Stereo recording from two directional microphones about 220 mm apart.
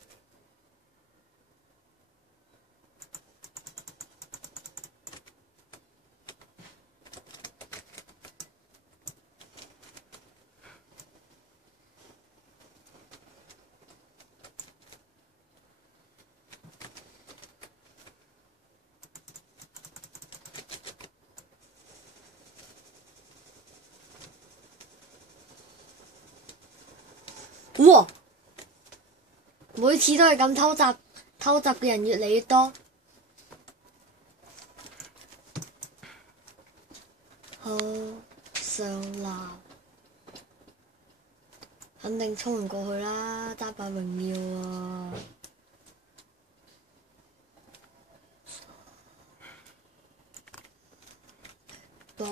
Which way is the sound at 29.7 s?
25° right (ahead or behind).